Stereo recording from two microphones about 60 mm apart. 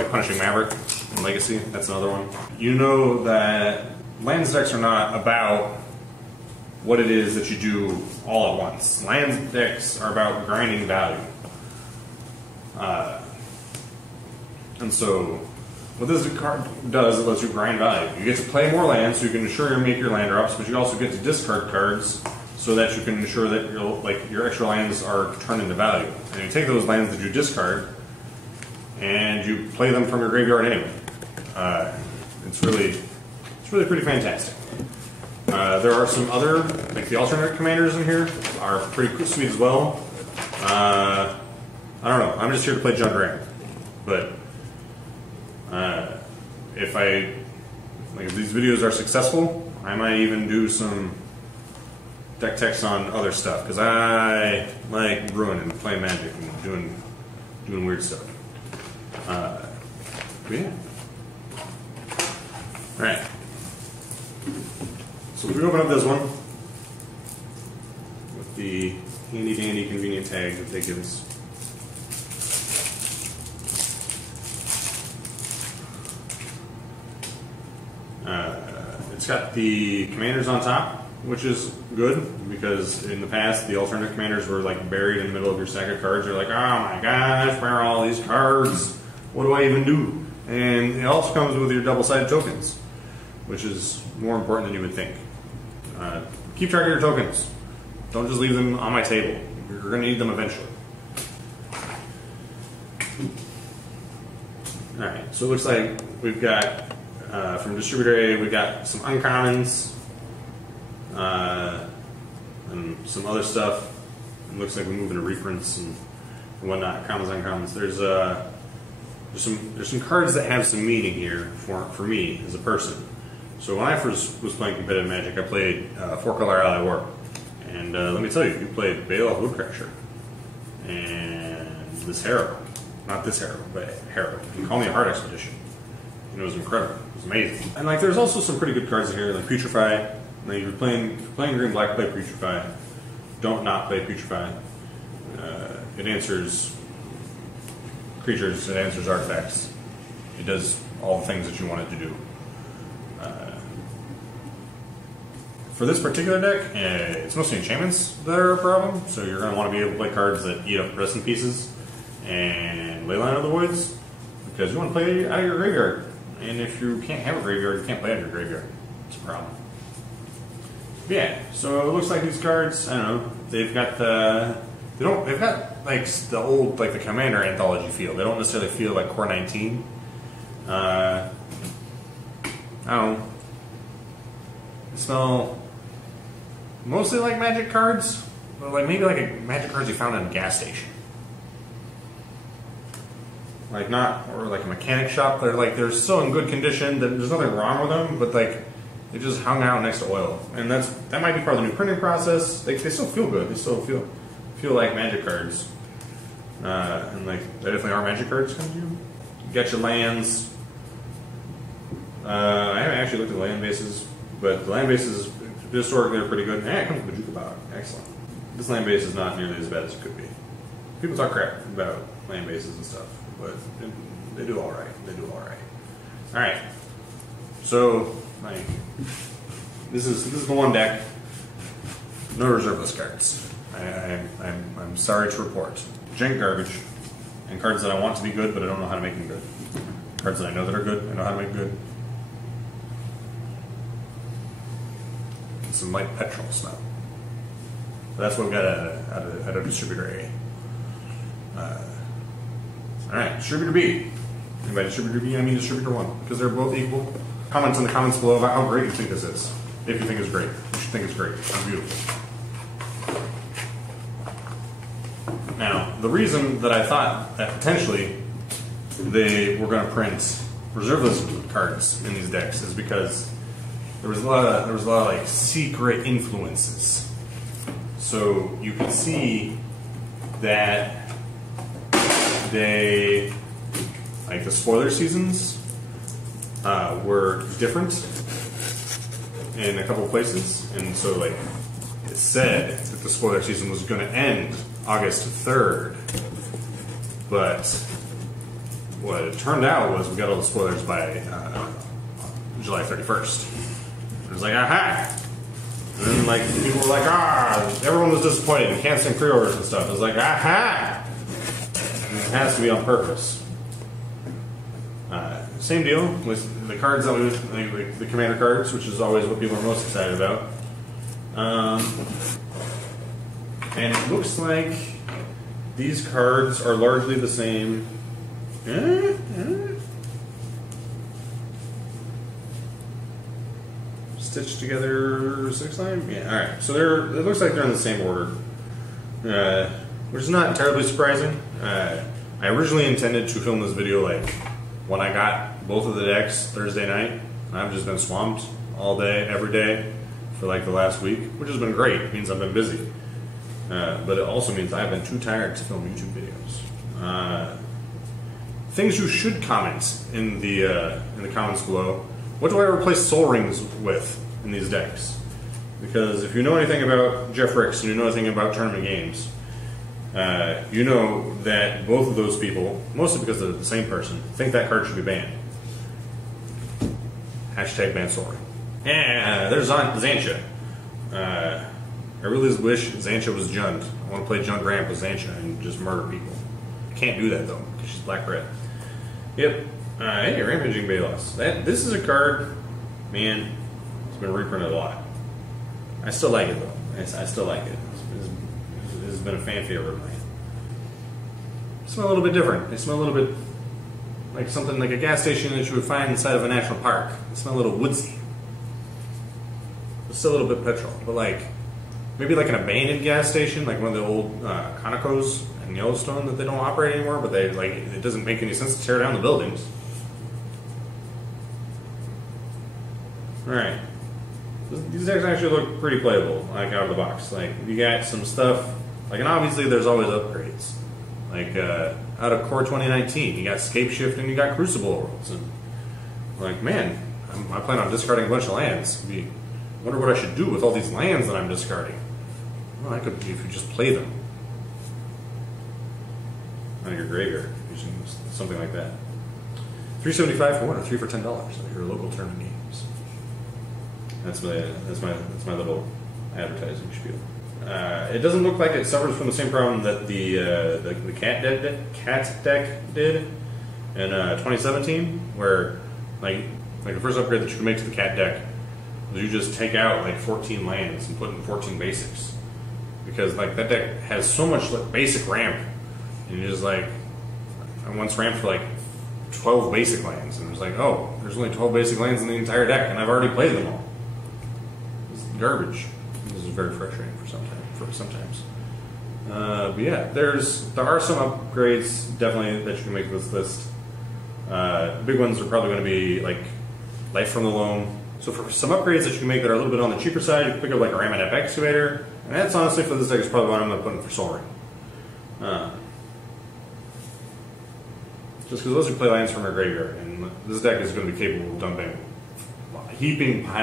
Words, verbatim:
Punishing Maverick in Legacy, that's another one. You know that Lands decks are not about what it is that you do all at once. Lands decks are about grinding value. Uh, and so, what this card does, it lets you grind value. You get to play more lands, so you can ensure you make your land drops, but you also get to discard cards so that you can ensure that your like your extra lands are turned into value. And you take those lands that you discard, and you play them from your graveyard anyway. Uh, it's really, it's really pretty fantastic. Uh, there are some other, like the alternate commanders in here, are pretty sweet as well. Uh, I don't know. I'm just here to play Jund Raynor, but uh, if I, like, if these videos are successful, I might even do some deck techs on other stuff because I like brewing and playing Magic and doing doing weird stuff. Uh, but yeah. All right. So if we open up this one with the handy dandy convenient tag that they give us. Uh, it's got the commanders on top, which is good because in the past the alternate commanders were like buried in the middle of your stack of cards. You're like, oh my gosh, where are all these cards? What do I even do? And it also comes with your double-sided tokens, which is more important than you would think. Uh, keep track of your tokens. Don't just leave them on my table. You're going to need them eventually. Alright, so it looks like we've got Uh, from Distributor A, we got some uncommons uh, and some other stuff. It looks like we move into reprints and, and whatnot. Commons, uncommons. There's uh, there's some there's some cards that have some meaning here for for me as a person. So when I first was playing competitive Magic, I played uh, Four Color Ally War, and uh, let me tell you, you played Baloth Woodcrasher and this Harrow, not this Harrow, but Harrow. You can call me a Heart Expedition. And it was incredible. It was amazing. And like, there's also some pretty good cards in here, like Putrefy. Like, if you're playing, if you're playing green black, play Putrefy. Don't not play Putrefy. Uh, it answers creatures. It answers artifacts. It does all the things that you want it to do. Uh, for this particular deck, uh, it's mostly enchantments that are a problem. So you're going to want to be able to play cards that eat up Resin Pieces and Leyline of the Voids, because you want to play out of your graveyard. And if you can't have a graveyard, you can't play out of your graveyard. It's a problem. Yeah, so it looks like these cards, I don't know, they've got the, they don't, they've got like the old, like the Commander anthology feel. They don't necessarily feel like Core nineteen. Uh, I don't know. They smell mostly like Magic cards, but like maybe like a Magic cards you found in a gas station. Like not, or like a mechanic shop. They're like, they're so in good condition that there's nothing wrong with them, but like, they just hung out next to oil. And that's, that might be part of the new printing process. They, they still feel good. They still feel, feel like Magic cards. Uh, and like, they definitely are Magic cards. You got your lands. Uh, I haven't actually looked at the land bases, but the land bases, historically, are pretty good. And it comes with Bojuka Bog. Excellent. This land base is not nearly as bad as it could be. People talk crap about land bases and stuff, but they do all right. They do all right. All right. So, like, this is this is the one deck. No reserveless cards. I, I, I'm I'm sorry to report. Jank garbage, and cards that I want to be good, but I don't know how to make them good. Cards that I know that are good, I know how to make good. Some light petrol smell. But that's what we got out of, out of, out of Distributor A. Uh, Alright, Distributor B. And by Distributor B, I mean Distributor one, because they're both equal. Comments in the comments below about how great you think this is. If you think it's great. You should think it's great. It's beautiful. Now, the reason that I thought that potentially they were going to print Reserve-List cards in these decks is because there was a lot of there was a lot of like secret influences. So you can see that they like the spoiler seasons uh, were different in a couple of places, and so like it said that the spoiler season was going to end August third, but what it turned out was we got all the spoilers by uh, July thirty-first. It was like, aha! And then like people were like, ah! Everyone was disappointed and canceling pre-orders and stuff. It was like, aha! And it has to be on purpose. Uh, same deal with the cards that we, like, like the commander cards, which is always what people are most excited about. Um, and it looks like these cards are largely the same. Eh, eh. Stitched together six line? Yeah, alright. So they're it looks like they're in the same order. Uh, which is not entirely surprising. Uh, I originally intended to film this video like when I got both of the decks Thursday night. I've just been swamped all day, every day for like the last week, which has been great. It means I've been busy. Uh, but it also means I've been too tired to film YouTube videos. Uh, things you should comment in the uh, in the comments below. What do I replace Sol Rings with in these decks? Because if you know anything about Jeff Ricks and you know anything about tournament games, uh, you know that both of those people, mostly because they're the same person, think that card should be banned. Hashtag ban Sol Ring. Yeah, there's Xantcha. Uh, I really wish Xantcha was Jund. I want to play Jund Ramp with Xantcha and just murder people. Can't do that though, because she's black-red. Yep. Uh, hey, Rampaging Balos. That this is a card, man. It's been reprinted a lot. I still like it though. I, I still like it. It's, it's, this has been a fan favorite of mine. They smell a little bit different. They smell a little bit like something like a gas station that you would find inside of a national park. They smell a little woodsy. It's still a little bit petrol, but like maybe like an abandoned gas station, like one of the old uh, Conocos in Yellowstone that they don't operate anymore. But they like it doesn't make any sense to tear down the buildings. Alright, these decks actually look pretty playable, like out of the box. Like, you got some stuff, like, and obviously there's always upgrades. Like, uh, out of Core twenty nineteen, you got Scape Shift and you got Crucible Worlds. And, like, man, I'm, I plan on discarding a bunch of lands. I wonder what I should do with all these lands that I'm discarding. Well, I could, if you just play them out of your graveyard, using something like that. three seventy-five for one, or three for ten dollars at your local tournament games. That's my that's my that's my little advertising spiel. Uh, it doesn't look like it suffers from the same problem that the uh, the, the cat deck cat deck did in uh, twenty seventeen, where like like the first upgrade that you can make to the cat deck was you just take out like fourteen lands and put in fourteen basics, because like that deck has so much like basic ramp, and you're just like I once ramped for like twelve basic lands, and it was like, oh, there's only twelve basic lands in the entire deck, and I've already played them all. It's garbage. This is very frustrating for sometimes. For sometimes. Uh, but yeah, there's there are some upgrades definitely that you can make to this list. Uh, big ones are probably going to be like Life from the Loam. So for some upgrades that you can make that are a little bit on the cheaper side, you can pick up like a Ramanap Excavator, and that's honestly for this deck is probably what I'm going to put in for Sol Ring. Uh, Just because those are play lands from our graveyard, and this deck is going to be capable of dumping, heaping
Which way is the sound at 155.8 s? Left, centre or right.
Centre.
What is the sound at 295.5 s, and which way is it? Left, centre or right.
Speech, centre.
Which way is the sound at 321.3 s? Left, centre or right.
Centre.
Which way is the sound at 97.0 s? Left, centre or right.
Right.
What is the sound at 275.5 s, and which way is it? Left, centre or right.
Speech, centre.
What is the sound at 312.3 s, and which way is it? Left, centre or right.
Speech, centre.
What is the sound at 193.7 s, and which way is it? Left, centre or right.
A man's voice, centre.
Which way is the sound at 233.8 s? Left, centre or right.
Centre.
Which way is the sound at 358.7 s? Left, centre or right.
Centre.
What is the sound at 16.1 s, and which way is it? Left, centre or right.
Speech, centre.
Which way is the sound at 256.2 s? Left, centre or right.
Centre.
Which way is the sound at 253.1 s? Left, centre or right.
Centre.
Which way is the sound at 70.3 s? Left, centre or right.
Centre.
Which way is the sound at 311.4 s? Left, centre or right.
Left.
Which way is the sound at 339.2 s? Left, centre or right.
Centre.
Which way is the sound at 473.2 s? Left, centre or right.
Centre.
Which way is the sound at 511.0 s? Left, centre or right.
Centre.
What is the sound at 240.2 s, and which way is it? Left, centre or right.
Speech, centre.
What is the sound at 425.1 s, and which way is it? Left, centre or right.
A man's voice, centre.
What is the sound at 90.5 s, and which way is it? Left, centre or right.
Speech, centre.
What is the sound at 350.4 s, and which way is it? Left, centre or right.
Speech, centre.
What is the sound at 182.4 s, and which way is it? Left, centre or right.
Finger snapping, centre.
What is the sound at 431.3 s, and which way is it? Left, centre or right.
Speech, centre.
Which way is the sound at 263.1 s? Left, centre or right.
Centre.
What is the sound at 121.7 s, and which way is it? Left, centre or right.
Speech, centre.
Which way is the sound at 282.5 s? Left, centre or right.
Centre.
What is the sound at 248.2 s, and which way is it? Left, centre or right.
Speech, centre.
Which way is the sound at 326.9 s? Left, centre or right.
Centre.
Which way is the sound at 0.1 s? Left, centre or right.
Centre.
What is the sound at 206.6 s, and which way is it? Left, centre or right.
A man's voice, centre.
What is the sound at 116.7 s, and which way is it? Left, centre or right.
Speech, centre.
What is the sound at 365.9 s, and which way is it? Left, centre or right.
Speech, centre.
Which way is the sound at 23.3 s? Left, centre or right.
Centre.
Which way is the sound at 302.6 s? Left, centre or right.
Centre.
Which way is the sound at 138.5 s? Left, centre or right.
Centre.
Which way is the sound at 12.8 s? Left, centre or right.
Centre.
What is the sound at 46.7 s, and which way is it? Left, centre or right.
A man's voice, centre.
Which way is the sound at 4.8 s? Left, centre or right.
Centre.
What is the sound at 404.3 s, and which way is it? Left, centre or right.
A man's voice, centre.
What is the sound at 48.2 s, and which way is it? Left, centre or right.
A man's voice, centre.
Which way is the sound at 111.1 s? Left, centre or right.
Centre.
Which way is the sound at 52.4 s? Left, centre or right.
Centre.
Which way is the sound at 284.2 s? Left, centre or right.
Centre.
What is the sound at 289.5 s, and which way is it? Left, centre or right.
Speech, centre.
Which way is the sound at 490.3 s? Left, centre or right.
Centre.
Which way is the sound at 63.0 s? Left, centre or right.
Centre.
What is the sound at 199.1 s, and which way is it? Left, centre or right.
A man's voice, right.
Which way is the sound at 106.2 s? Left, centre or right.
Centre.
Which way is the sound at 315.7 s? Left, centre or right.
Centre.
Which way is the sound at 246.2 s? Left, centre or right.
Right.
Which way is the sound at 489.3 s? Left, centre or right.
Centre.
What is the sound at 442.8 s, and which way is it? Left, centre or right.
Speech, centre.